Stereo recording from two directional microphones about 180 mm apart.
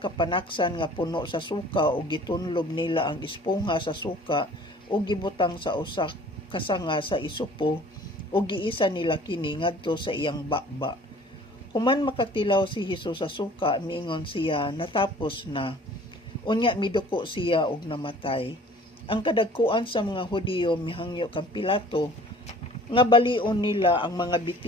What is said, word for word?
kapanaksan nga puno sa suka o gitunlob nila ang esponha sa suka o gibutang sa usa ka sanga sa isupo o giisa nila kini ngadto sa iyang bakba. Human makatilaw si Hesus sa suka, miingon siya, natapos na. Unya miduko siya og namatay. Ang kadagkuan sa mga Hudiyo mihangyo kang Pilato nga balion nila ang mga biti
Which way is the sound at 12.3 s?
30° left (ahead or behind).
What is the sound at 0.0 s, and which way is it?
Speech, 25° left (ahead or behind).